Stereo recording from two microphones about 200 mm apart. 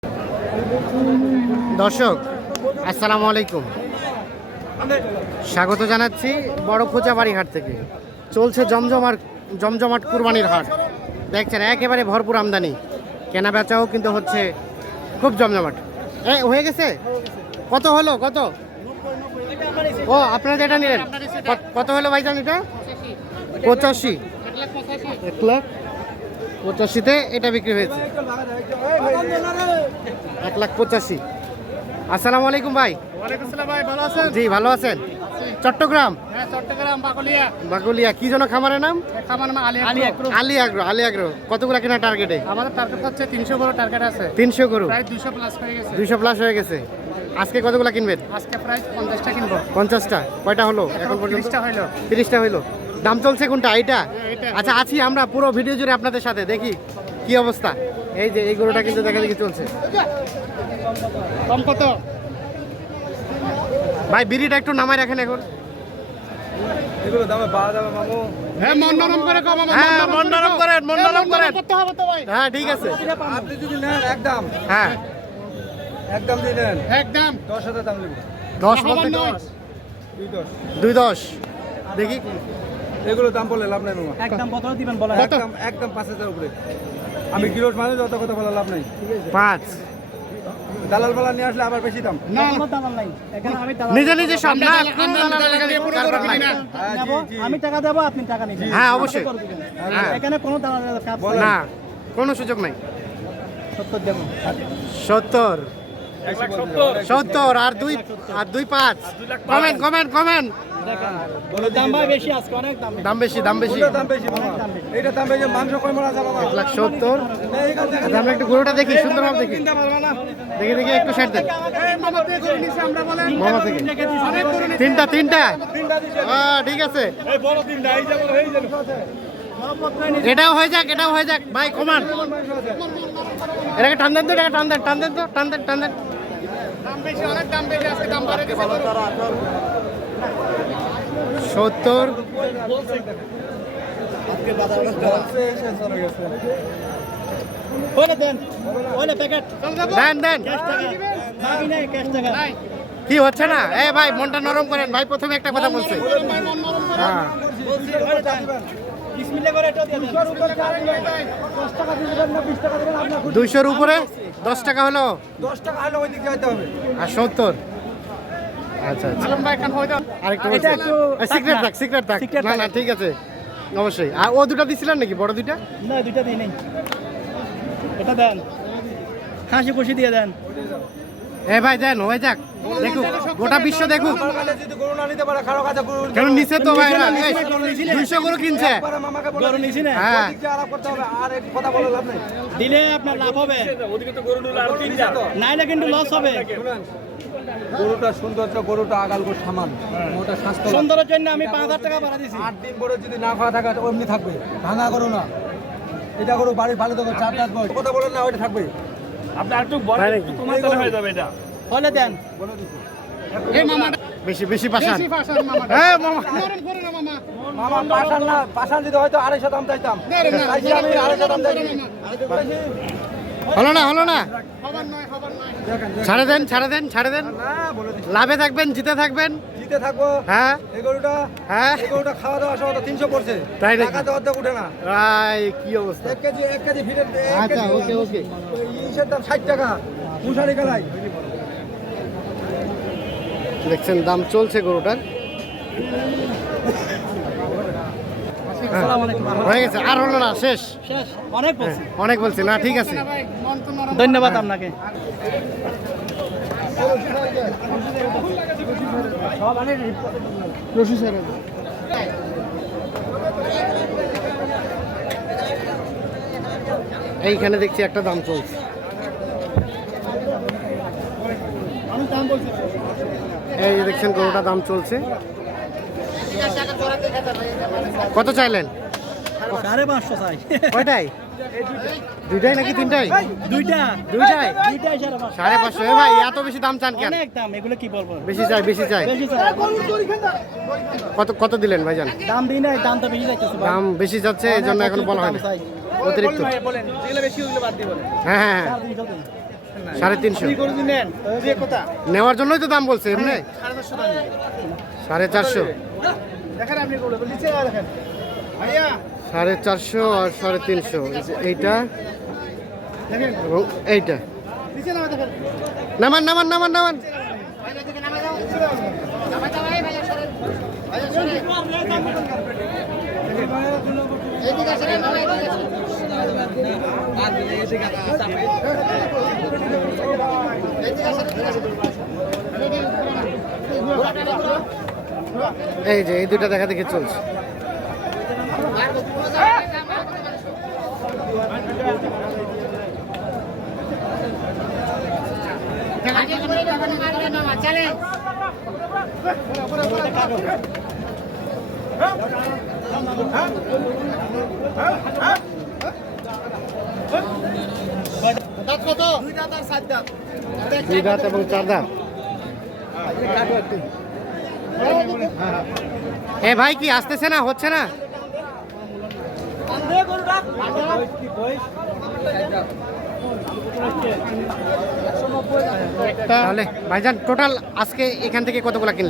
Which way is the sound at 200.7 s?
55° right (ahead or behind).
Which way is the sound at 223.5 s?
Centre (ahead or behind).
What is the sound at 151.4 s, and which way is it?
Speech, 40° right (ahead or behind).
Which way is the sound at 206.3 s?
15° left (ahead or behind).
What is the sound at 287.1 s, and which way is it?
Speech, 45° right (ahead or behind).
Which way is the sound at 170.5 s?
15° right (ahead or behind).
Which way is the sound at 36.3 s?
25° right (ahead or behind).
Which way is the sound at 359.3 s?
55° right (ahead or behind).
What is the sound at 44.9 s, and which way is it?
Speech, 20° right (ahead or behind).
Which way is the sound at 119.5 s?
50° left (ahead or behind).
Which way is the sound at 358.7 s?
30° left (ahead or behind).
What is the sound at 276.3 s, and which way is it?
Speech, centre (ahead or behind).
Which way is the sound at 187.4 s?
50° right (ahead or behind).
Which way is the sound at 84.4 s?
10° right (ahead or behind).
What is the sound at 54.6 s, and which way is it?
A man's voice, centre (ahead or behind).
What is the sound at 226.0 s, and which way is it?
A man's voice, centre (ahead or behind).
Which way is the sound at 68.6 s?
55° right (ahead or behind).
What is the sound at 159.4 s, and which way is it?
Speech, 35° right (ahead or behind).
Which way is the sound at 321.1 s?
25° right (ahead or behind).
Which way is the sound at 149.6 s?
Centre (ahead or behind).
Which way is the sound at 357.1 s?
10° left (ahead or behind).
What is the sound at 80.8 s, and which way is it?
A man's voice, centre (ahead or behind).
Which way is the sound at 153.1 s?
Centre (ahead or behind).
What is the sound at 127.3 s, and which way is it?
A man's voice, 40° right (ahead or behind).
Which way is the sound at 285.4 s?
Centre (ahead or behind).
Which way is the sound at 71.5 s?
40° right (ahead or behind).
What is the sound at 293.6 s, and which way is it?
A man's voice, 5° right (ahead or behind).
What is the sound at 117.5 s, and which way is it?
Speech, 15° right (ahead or behind).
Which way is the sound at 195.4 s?
35° right (ahead or behind).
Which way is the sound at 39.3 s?
20° right (ahead or behind).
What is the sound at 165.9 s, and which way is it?
A man's voice, centre (ahead or behind).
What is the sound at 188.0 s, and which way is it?
A man's voice, centre (ahead or behind).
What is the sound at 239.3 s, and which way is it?
A man's voice, centre (ahead or behind).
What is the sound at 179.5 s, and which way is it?
A man's voice, 55° right (ahead or behind).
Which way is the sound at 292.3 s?
15° right (ahead or behind).